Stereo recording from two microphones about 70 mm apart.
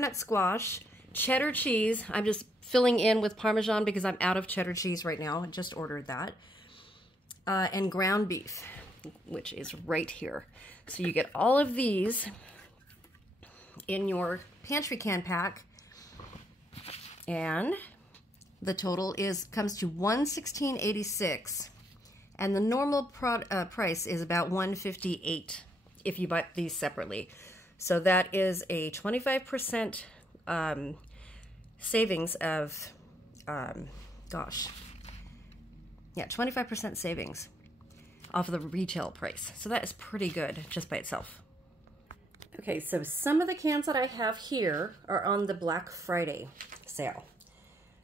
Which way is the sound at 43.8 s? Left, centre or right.
Right.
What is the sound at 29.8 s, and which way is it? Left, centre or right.
Speech, centre.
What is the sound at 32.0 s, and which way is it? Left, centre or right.
Speech, left.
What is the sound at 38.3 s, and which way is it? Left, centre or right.
Speech, centre.